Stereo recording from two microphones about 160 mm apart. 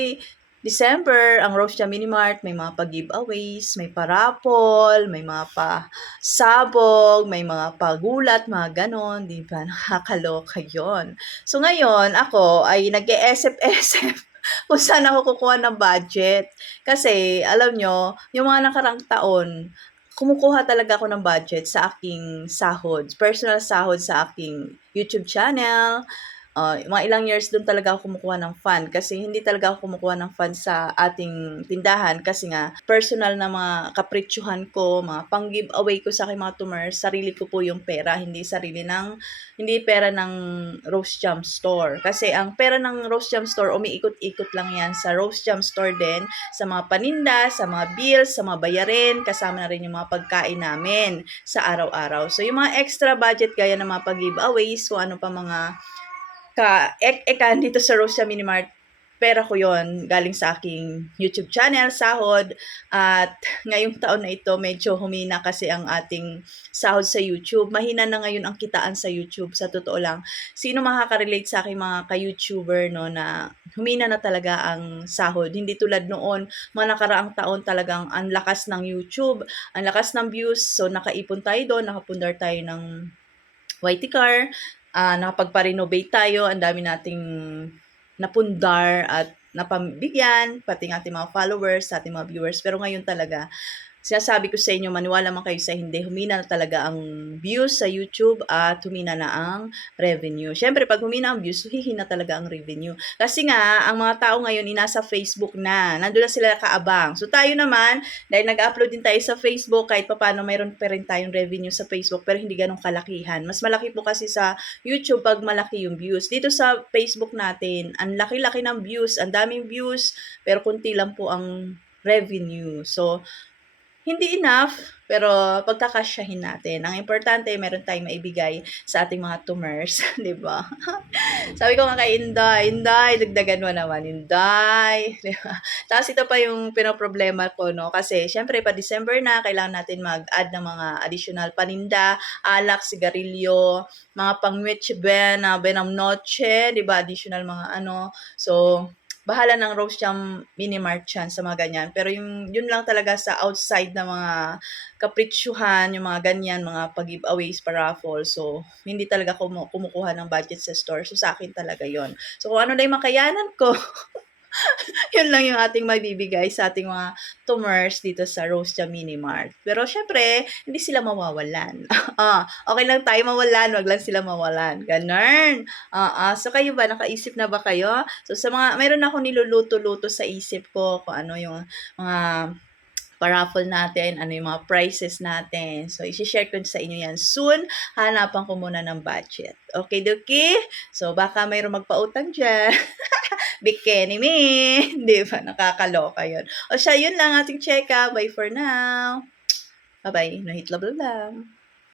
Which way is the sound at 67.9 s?
15° left (ahead or behind).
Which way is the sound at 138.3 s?
10° left (ahead or behind).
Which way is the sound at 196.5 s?
15° left (ahead or behind).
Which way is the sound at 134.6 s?
10° left (ahead or behind).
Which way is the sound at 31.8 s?
10° left (ahead or behind).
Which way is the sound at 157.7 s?
10° left (ahead or behind).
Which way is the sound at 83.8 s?
10° left (ahead or behind).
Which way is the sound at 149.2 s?
10° left (ahead or behind).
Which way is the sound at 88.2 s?
15° left (ahead or behind).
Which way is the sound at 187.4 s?
10° left (ahead or behind).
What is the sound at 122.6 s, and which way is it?
Speech, 10° left (ahead or behind).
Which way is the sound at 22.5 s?
15° left (ahead or behind).